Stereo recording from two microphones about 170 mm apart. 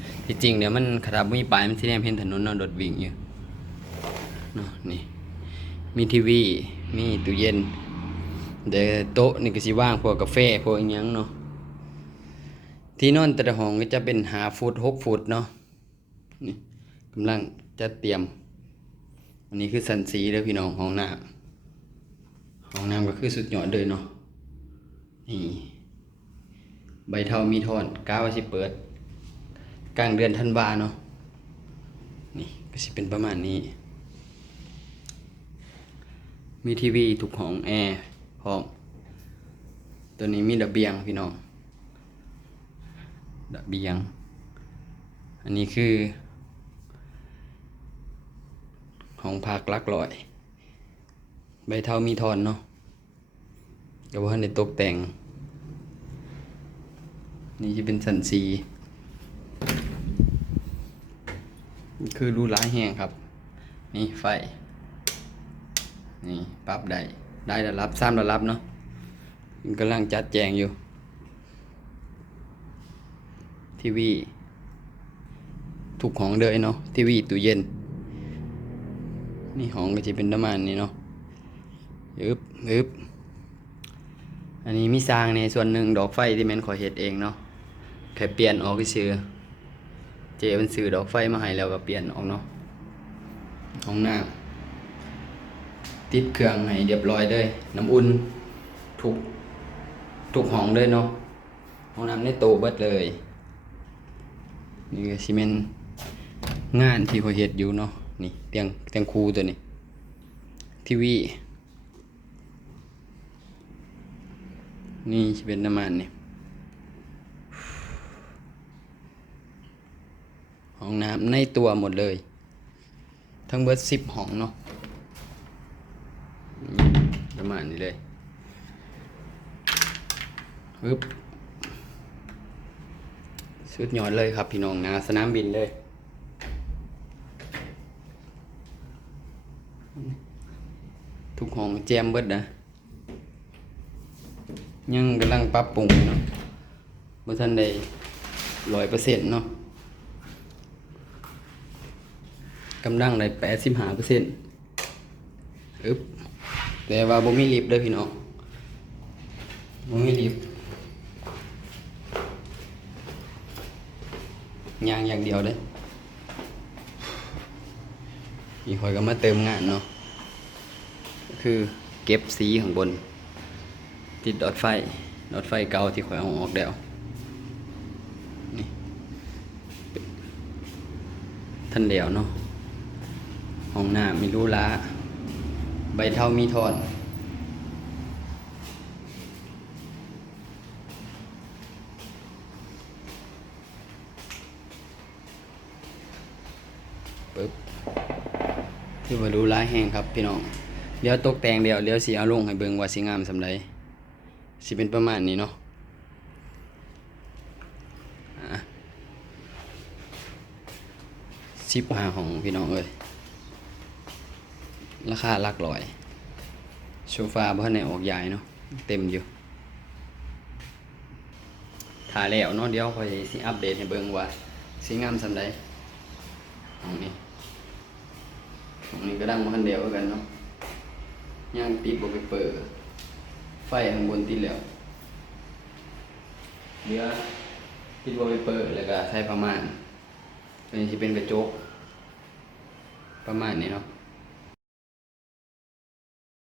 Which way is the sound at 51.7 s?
Centre (ahead or behind).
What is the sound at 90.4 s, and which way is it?
A man's voice, centre (ahead or behind).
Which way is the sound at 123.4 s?
Centre (ahead or behind).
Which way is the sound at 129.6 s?
90° left.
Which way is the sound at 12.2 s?
Centre (ahead or behind).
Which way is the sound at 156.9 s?
10° right (ahead or behind).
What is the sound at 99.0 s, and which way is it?
Speech, 20° right (ahead or behind).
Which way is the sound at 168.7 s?
5° left (ahead or behind).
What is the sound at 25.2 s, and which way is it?
Speech, 5° left (ahead or behind).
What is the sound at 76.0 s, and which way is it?
Speech, 5° left (ahead or behind).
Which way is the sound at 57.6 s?
5° left (ahead or behind).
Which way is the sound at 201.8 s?
15° left (ahead or behind).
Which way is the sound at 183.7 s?
10° left (ahead or behind).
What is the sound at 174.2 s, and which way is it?
Speech, 5° left (ahead or behind).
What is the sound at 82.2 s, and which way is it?
Speech, 5° left (ahead or behind).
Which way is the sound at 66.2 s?
Centre (ahead or behind).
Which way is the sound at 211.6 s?
10° left (ahead or behind).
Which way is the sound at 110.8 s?
Centre (ahead or behind).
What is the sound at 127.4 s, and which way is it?
A man's voice, 5° left (ahead or behind).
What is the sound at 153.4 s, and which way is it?
Speech, 15° left (ahead or behind).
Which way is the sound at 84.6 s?
10° left (ahead or behind).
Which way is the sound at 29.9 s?
Centre (ahead or behind).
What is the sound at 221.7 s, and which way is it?
Speech, 5° left (ahead or behind).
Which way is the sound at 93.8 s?
5° left (ahead or behind).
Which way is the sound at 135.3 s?
10° left (ahead or behind).